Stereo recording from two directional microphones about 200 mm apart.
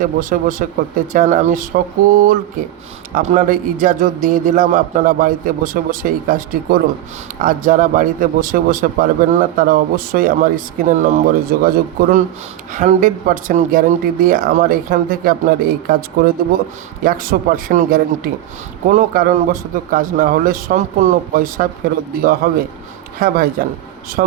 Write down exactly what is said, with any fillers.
বসে বসে করতে চান আমি সকলকে আপনারা ইজাজত দিয়ে দিলাম, আপনারা বাড়িতে বসে বসে এই কাজটি করুন। আর যারা বাড়িতে বসে বসে পারবেন না তারা অবশ্যই আমার স্ক্রিনের নম্বরে যোগাযোগ করুন। হান্ড্রেড পারসেন্ট গ্যারেন্টি দিয়ে আমার এখান থেকে আপনার এই কাজ করে দেব, একশো পারসেন্ট গ্যারেন্টি। কোনো কারণবশত কাজ না হলে সম্পূর্ণ পয়সা ফেরত দেওয়া হবে। হ্যাঁ ভাইজান।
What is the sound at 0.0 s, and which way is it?
Speech, 40° right (ahead or behind).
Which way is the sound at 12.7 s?
40° right (ahead or behind).